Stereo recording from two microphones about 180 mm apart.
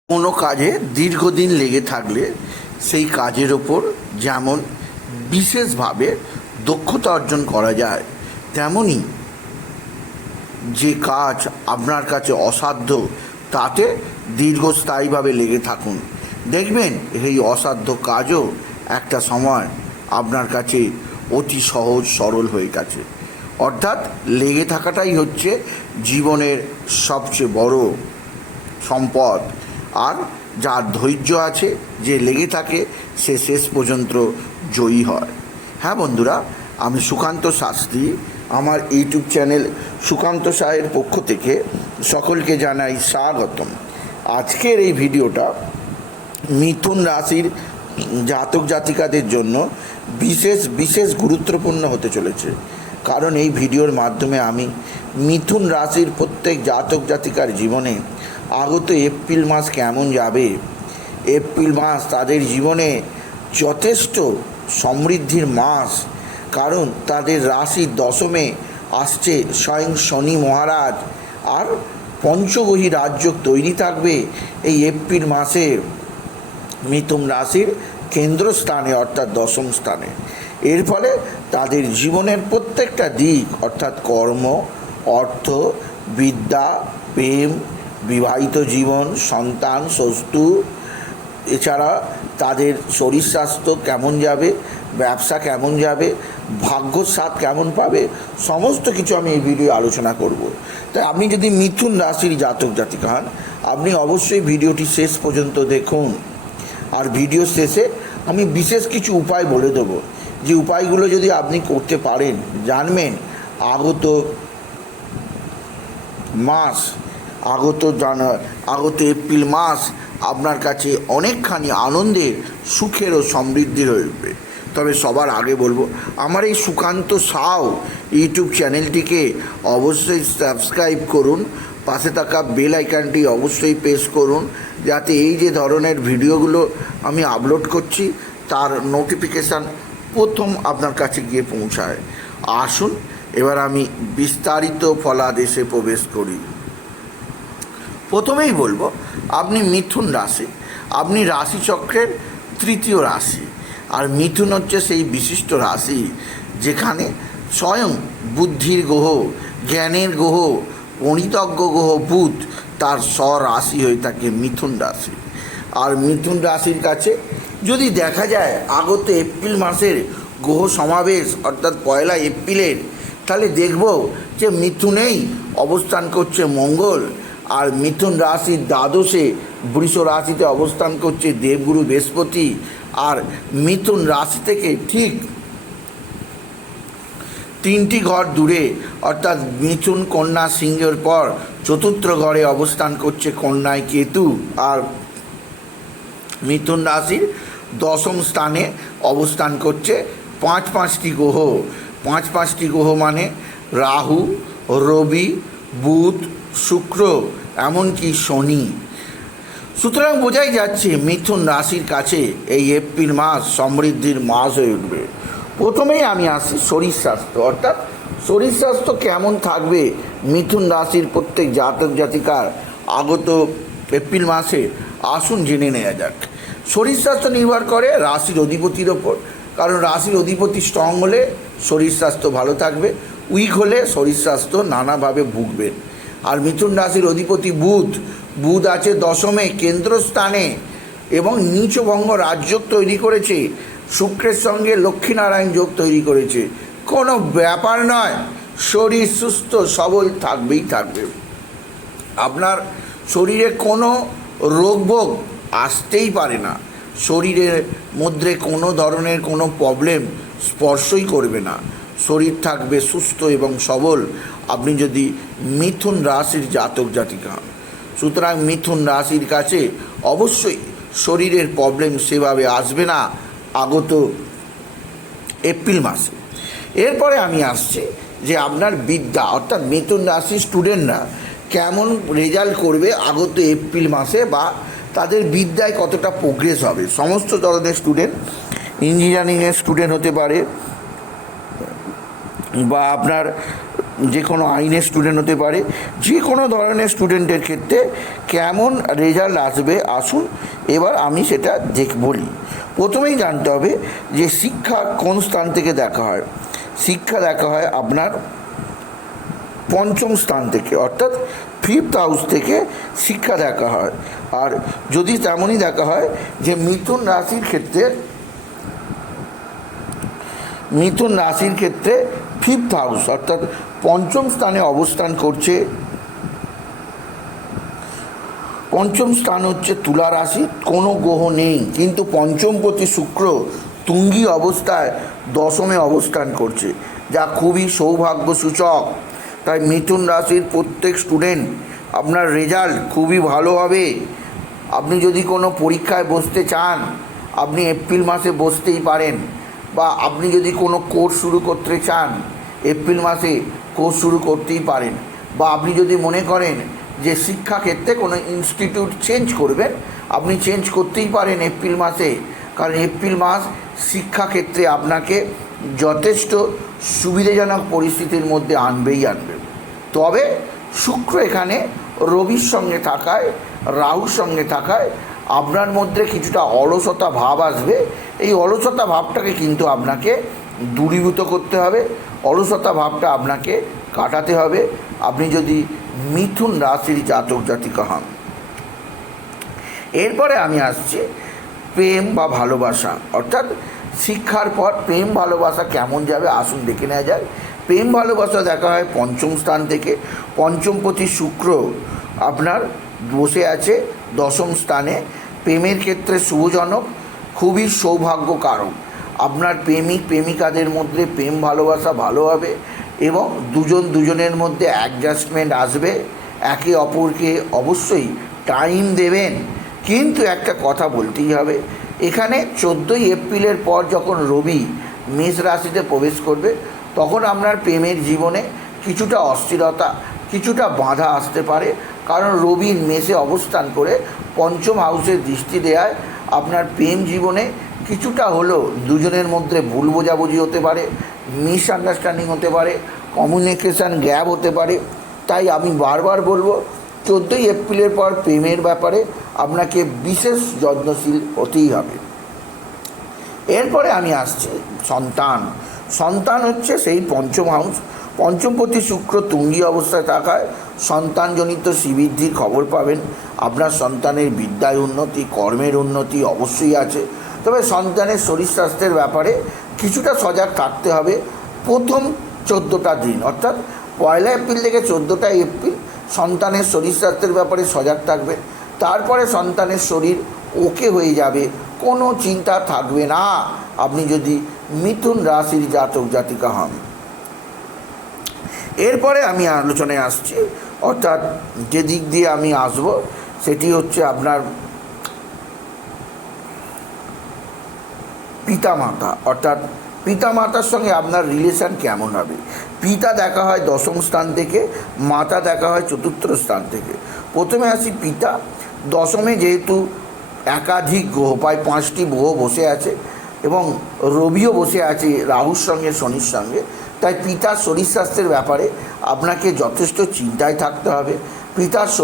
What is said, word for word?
কোনো কাজে দীর্ঘদিন লেগে থাকলে সেই কাজের ওপর যেমন বিশেষভাবে দক্ষতা অর্জন করা যায়, তেমনি যে কাজ আপনার কাছে অসাধ্য তাতে দীর্ঘস্থায়ীভাবে লেগে থাকুন, দেখবেন এই অসাধ্য কাজও একটা সময় আপনার কাছে অতি সহজ সরল হয়ে গেছে। অর্থাৎ লেগে থাকাটাই হচ্ছে জীবনের সবচেয়ে বড় সম্পদ। আর যার ধৈর্য আছে, যে লেগে থাকে, সে শেষ পর্যন্ত জয়ী হয়। হ্যাঁ বন্ধুরা, আমি সুকান্ত শাস্ত্রী, আমার ইউটিউব চ্যানেল সুকান্ত সাহের পক্ষ থেকে সকলকে জানাই স্বাগতম। আজকের এই ভিডিওটা মিথুন রাশির জাতক জাতিকাদের জন্য বিশেষ বিশেষ গুরুত্বপূর্ণ হতে চলেছে, কারণ এই ভিডিওর মাধ্যমে আমি মিথুন রাশির প্রত্যেক জাতক জাতিকার জীবনে আগত এপ্রিল মাস কেমন যাবে, এপ্রিল মাস তাদের জীবনে যথেষ্ট সমৃদ্ধির মাস, কারণ তাদের রাশির দশমে আসছে স্বয়ং শনি মহারাজ, আর পঞ্চগ্রহী রাজযোগ তৈরি থাকবে এই এপ্রিল মাসে মিথুন রাশির কেন্দ্রস্থানে অর্থাৎ দশম স্থানে। এর ফলে তাদের জীবনের প্রত্যেকটা দিক অর্থাৎ কর্ম, অর্থ, বিদ্যা, প্রেম, বিবাহিত জীবন, সন্তান, শ্বস্তু, এছাড়া তাদের শরীর স্বাস্থ্য কেমন যাবে, ব্যবসা কেমন যাবে, ভাগ্যর স্বাদ কেমন পাবে, সমস্ত কিছু আমি এই ভিডিও আলোচনা করব। তাই আপনি যদি মিথুন রাশির জাতক জাতিকা হন, আপনি অবশ্যই ভিডিওটি শেষ পর্যন্ত দেখুন। আর ভিডিও শেষে আমি বিশেষ কিছু উপায় বলে দেবো, যে উপায়গুলো যদি আপনি করতে পারেন, জানবেন আগত মাস আগত জানুয়ারি আগত এপ্রিল মাস আপনার কাছে অনেকখানি আনন্দের, সুখের ও সমৃদ্ধির হয়ে উঠবে। তবে সবার আগে বলবো, আমার এই সুকান্ত সাউ ইউটিউব চ্যানেলটিকে অবশ্যই সাবস্ক্রাইব করুন, পাশে থাকা বেল আইকনটি অবশ্যই প্রেস করুন, যাতে এই যে ধরনের ভিডিওগুলো আমি আপলোড করছি তার নোটিফিকেশান প্রথম আপনার কাছে গিয়ে পৌঁছায়। আসুন এবার আমি বিস্তারিত ফলাদেশে প্রবেশ করি। প্রথমেই বলবো, আপনি মিথুন রাশি, আপনি রাশিচক্রের তৃতীয় রাশি। আর মিথুন হচ্ছে সেই বিশিষ্ট রাশি যেখানে স্বয়ং বুদ্ধির গ্রহ, জ্ঞানের গ্রহ, পরিতজ্ঞ গ্রহ বুধ তার স্বরাশি হয়ে থাকে মিথুন রাশি। আর মিথুন রাশির কাছে যদি দেখা যায় আগত এপ্রিল মাসের গ্রহ সমাবেশ অর্থাৎ পয়লা এপ্রিলের, তাহলে দেখব যে মিথুনেই অবস্থান করছে মঙ্গল, আর মিথুন রাশির দ্বাদশে বৃষ রাশিতে অবস্থান করছে দেবগুরু বৃহস্পতি। আর মিথুন রাশি থেকে ঠিক তিনটি ঘর দূরে অর্থাৎ মিথুন, কন্যা, সিংহের পর চতুর্থ ঘরে অবস্থান করছে কন্যায় কেতু। আর মিথুন রাশির দশম স্থানে অবস্থান করছে পাঁচ পাঁচটি গ্রহ। পাঁচ পাঁচটি গ্রহ মানে রাহু, রবি, বুধ, শুক্র, এমনকি শনি। সুতরাং বোঝাই যাচ্ছে মিথুন রাশির কাছে এই এপ্রিল মাস সমৃদ্ধির মাস হয়ে উঠবে। প্রথমেই আমি আসি শরীর স্বাস্থ্য, অর্থাৎ শরীর স্বাস্থ্য কেমন থাকবে মিথুন রাশির প্রত্যেক জাতক জাতিকার আগত এপ্রিল মাসে, আসুন জেনে নেওয়া যাক। শরীর স্বাস্থ্য নির্ভর করে রাশির অধিপতির ওপর, কারণ রাশির অধিপতি স্ট্রং হলে শরীর স্বাস্থ্য ভালো থাকবে, উইক হলে শরীর স্বাস্থ্য নানাভাবে ভুগবেন। আর মিথুন রাশির অধিপতি বুধ, বুধ আছে দশমে কেন্দ্রস্থানে এবং নীচভঙ্গ রাজযোগ তৈরি করেছে, শুক্রের সঙ্গে লক্ষ্মীনারায়ণ যোগ তৈরি করেছে। কোনো ব্যাপার নয়, শরীর সুস্থ সবল থাকবেই থাকবে। আপনার শরীরে কোনো রোগভোগ আসতেই পারে না, শরীরের মধ্যে কোনো ধরনের কোনো প্রবলেম স্পর্শই করবে না, শরীর থাকবে সুস্থ এবং সবল আপনি যদি মিথুন রাশির জাতক জাতিকা হন। সুতরাং মিথুন রাশির কাছে অবশ্যই শরীরের প্রবলেম সেভাবে আসবে না আগত এপ্রিল মাসে। এরপরে আমি আসছি যে আপনার বিদ্যা অর্থাৎ মিথুন রাশির স্টুডেন্টরা কেমন রেজাল্ট করবে আগত এপ্রিল মাসে, বা তাদের বিদ্যায় কতটা প্রোগ্রেস হবে। সমস্ত ধরনের স্টুডেন্ট, ইঞ্জিনিয়ারিংয়ের স্টুডেন্ট হতে পারে, বা আপনার যে কোনো আইনের স্টুডেন্ট হতে পারে, যে কোনো ধরনের স্টুডেন্টের ক্ষেত্রে কেমন রেজাল্ট আসবে আসুন এবার আমি সেটা দেখ বলি। প্রথমেই জানতে হবে যে শিক্ষা কোন স্থান থেকে দেখা হয়। শিক্ষা দেখা হয় আপনার পঞ্চম স্থান থেকে, অর্থাৎ ফিফথ হাউস থেকে শিক্ষা দেখা হয়। আর যদি তেমনই দেখা হয় যে মিথুন রাশির ক্ষেত্রে মিথুন রাশির ক্ষেত্রে ফিফথ হাউস অর্থাৎ পঞ্চম স্থানে অবস্থান করছে, পঞ্চম স্থান হচ্ছে তুলা রাশি, কোনো গ্রহ নেই, কিন্তু পঞ্চমপতি শুক্র তুঙ্গি অবস্থায় দশমে অবস্থান করছে, যা খুবই সৌভাগ্যসূচক। তাই মিথুন রাশির প্রত্যেক স্টুডেন্ট আপনার রেজাল্ট খুবই ভালো হবে। আপনি যদি কোনো পরীক্ষায় বসতে চান আপনি এপ্রিল মাসে বসতেই পারেন, বা আপনি যদি কোনো কোর্স শুরু করতে চান এপ্রিল মাসে কোর্স শুরু করতেই পারেন, বা আপনি যদি মনে করেন যে শিক্ষাক্ষেত্রে কোনো ইনস্টিটিউট চেঞ্জ করবেন আপনি চেঞ্জ করতেই পারেন এপ্রিল মাসে, কারণ এপ্রিল মাস শিক্ষাক্ষেত্রে আপনাকে যথেষ্ট সুবিধাজনক পরিস্থিতির মধ্যে আনবেই আনবে। তবে শুক্র এখানে রবির সঙ্গে থাকায়, রাহুর সঙ্গে থাকায় আপনার মধ্যে কিছুটা অলসতা ভাব আসবে। এই অলসতা ভাবটাকে কিন্তু আপনাকে দূরীভূত করতে হবে, অলসতা ভাবটা আপনাকে কাটাতে হবে আপনি যদি মিথুন রাশির জাতক জাতিকা হন। এরপরে আমি আসছি প্রেম বা ভালোবাসা, অর্থাৎ শিক্ষার পর প্রেম ভালোবাসা কেমন যাবে আসুন দেখে নেওয়া যায়। প্রেম ভালোবাসা দেখা হয় পঞ্চম স্থান থেকে। পঞ্চমপতি শুক্র আপনার বসে আছে দশম স্থানে। প্রেমের ক্ষেত্রে শুভজনক, খুবই সৌভাগ্যকারক। আপনার প্রেমিক প্রেমিকাদের মধ্যে প্রেম ভালোবাসা ভালো হবে এবং দুজন দুজনের মধ্যে অ্যাডজাস্টমেন্ট আসবে, একে অপরকে অবশ্যই টাইম দেবেন। কিন্তু একটা কথা বলতেই হবে, এখানে চোদ্দোই এপ্রিলের পর যখন রবি মেষ রাশিতে প্রবেশ করবে তখন আপনার প্রেমের জীবনে কিছুটা অস্থিরতা, কিছুটা বাধা আসতে পারে, কারণ রবি মেষে অবস্থান করে পঞ্চম হাউসের দৃষ্টি দেওয়ায় আপনার প্রেম জীবনে কিছুটা হলেও দুজনের মধ্যে ভুল বোঝাবুঝি হতে পারে, মিসআন্ডারস্ট্যান্ডিং হতে পারে, কমিউনিকেশান গ্যাপ হতে পারে। তাই আমি বারবার বলবো চোদ্দোই এপ্রিলের পর প্রেমের ব্যাপারে আপনাকে বিশেষ যত্নশীল হতেই হবে। এরপরে আমি আসছি সন্তান। সন্তান হচ্ছে সেই পঞ্চম হাউস। পঞ্চমপতি শুক্র তুঙ্গি অবস্থায় থাকায় সন্তানজনিত শ্রীবৃদ্ধির খবর পাবেন। আপনার সন্তানের বিদ্যায় উন্নতি, কর্মের উন্নতি অবশ্যই আছে। তবে সন্তানের শরীর স্বাস্থ্যের ব্যাপারে কিছুটা সজাগ থাকতে হবে প্রথম চোদ্দোটা দিন, অর্থাৎ পয়লা এপ্রিল থেকে চোদ্দোটা এপ্রিল সন্তানের শরীর স্বাস্থ্যের ব্যাপারে সজাগ থাকবে। তারপরে সন্তানের শরীর ওকে হয়ে যাবে, কোনো চিন্তা থাকবে না আপনি যদি মিথুন রাশির জাতক জাতিকা হন। এরপরে আমি আলোচনায় আসছি, অর্থাৎ যে দিক দিয়ে আমি আসব সেটি হচ্ছে আপনার পিতামাতা, অর্থাৎ পিতামাতার সঙ্গে আপনার রিলেশান কেমন হবে। পিতা দেখা হয় দশম স্থান থেকে, মাতা দেখা হয় চতুর্থ স্থান থেকে। প্রথমে আসি পিতা। দশমে যেহেতু একাধিক গ্রহ, প্রায় পাঁচটি গ্রহ বসে আছে এবং রবিও বসে আছে রাহুর সঙ্গে শনির সঙ্গে, তাই পিতার শরীর স্বাস্থ্যের ব্যাপারে আপনাকে যথেষ্ট চিন্তায় থাকতে হবে। পিতার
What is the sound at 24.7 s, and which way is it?
Speech, 20° left (ahead or behind).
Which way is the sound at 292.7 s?
40° left (ahead or behind).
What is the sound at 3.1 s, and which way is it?
A man's voice, 5° left (ahead or behind).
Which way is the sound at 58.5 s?
65° left (ahead or behind).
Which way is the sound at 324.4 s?
35° left (ahead or behind).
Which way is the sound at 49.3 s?
40° left (ahead or behind).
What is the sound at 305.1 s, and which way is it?
A man's voice, 35° left (ahead or behind).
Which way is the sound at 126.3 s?
30° left (ahead or behind).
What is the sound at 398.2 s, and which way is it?
A man's voice, 5° right (ahead or behind).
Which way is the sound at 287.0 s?
Centre (ahead or behind).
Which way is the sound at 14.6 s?
15° left (ahead or behind).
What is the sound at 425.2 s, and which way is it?
A man's voice, centre (ahead or behind).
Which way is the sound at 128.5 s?
50° left (ahead or behind).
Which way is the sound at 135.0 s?
50° left (ahead or behind).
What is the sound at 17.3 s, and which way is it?
Speech, 25° left (ahead or behind).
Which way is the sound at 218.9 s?
20° left (ahead or behind).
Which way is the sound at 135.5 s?
25° left (ahead or behind).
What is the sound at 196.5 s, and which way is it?
A man's voice, 5° right (ahead or behind).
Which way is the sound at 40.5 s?
55° left (ahead or behind).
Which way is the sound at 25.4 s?
40° left (ahead or behind).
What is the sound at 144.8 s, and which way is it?
Speech, 5° right (ahead or behind).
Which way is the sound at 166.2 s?
20° left (ahead or behind).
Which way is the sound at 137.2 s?
15° left (ahead or behind).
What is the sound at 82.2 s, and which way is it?
Speech, 70° left (ahead or behind).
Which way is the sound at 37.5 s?
15° left (ahead or behind).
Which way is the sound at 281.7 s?
40° left (ahead or behind).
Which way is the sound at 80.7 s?
60° left (ahead or behind).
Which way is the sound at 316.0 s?
50° left (ahead or behind).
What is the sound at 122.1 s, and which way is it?
A man's voice, 40° left (ahead or behind).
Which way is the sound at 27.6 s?
20° left (ahead or behind).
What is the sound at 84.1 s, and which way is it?
Speech, 35° left (ahead or behind).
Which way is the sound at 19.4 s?
20° left (ahead or behind).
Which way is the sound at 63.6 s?
65° left (ahead or behind).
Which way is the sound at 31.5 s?
50° left (ahead or behind).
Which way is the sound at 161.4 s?
35° left (ahead or behind).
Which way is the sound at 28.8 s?
15° left (ahead or behind).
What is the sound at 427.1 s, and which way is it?
Speech, 5° left (ahead or behind).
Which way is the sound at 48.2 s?
60° left (ahead or behind).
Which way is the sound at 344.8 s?
10° left (ahead or behind).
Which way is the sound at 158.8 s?
10° left (ahead or behind).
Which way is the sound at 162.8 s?
5° left (ahead or behind).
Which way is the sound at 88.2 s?
60° left (ahead or behind).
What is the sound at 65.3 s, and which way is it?
Speech, 70° left (ahead or behind).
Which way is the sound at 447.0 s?
10° left (ahead or behind).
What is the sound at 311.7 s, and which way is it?
Speech, 40° left (ahead or behind).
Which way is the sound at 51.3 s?
75° left (ahead or behind).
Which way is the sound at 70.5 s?
65° left (ahead or behind).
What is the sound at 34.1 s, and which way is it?
Speech, 30° left (ahead or behind).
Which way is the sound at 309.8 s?
45° left (ahead or behind).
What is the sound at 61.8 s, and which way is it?
Speech, 65° left (ahead or behind).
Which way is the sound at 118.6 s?
15° left (ahead or behind).